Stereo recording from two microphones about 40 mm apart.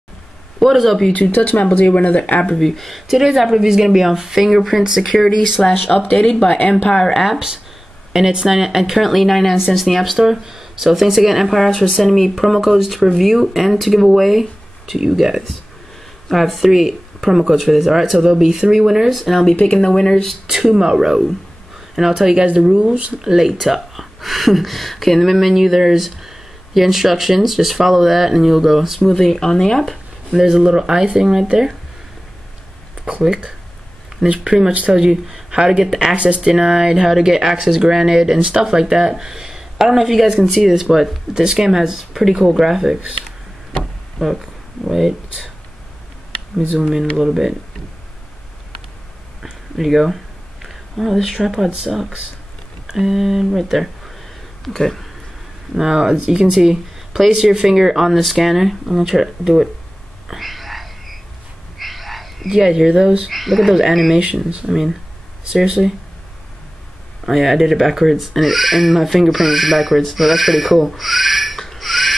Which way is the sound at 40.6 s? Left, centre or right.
Centre.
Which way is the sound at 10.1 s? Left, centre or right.
Centre.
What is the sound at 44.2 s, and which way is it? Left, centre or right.
Speech, centre.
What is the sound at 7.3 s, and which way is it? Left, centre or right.
Speech, centre.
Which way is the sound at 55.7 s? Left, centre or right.
Centre.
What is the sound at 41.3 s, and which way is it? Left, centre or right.
Speech, centre.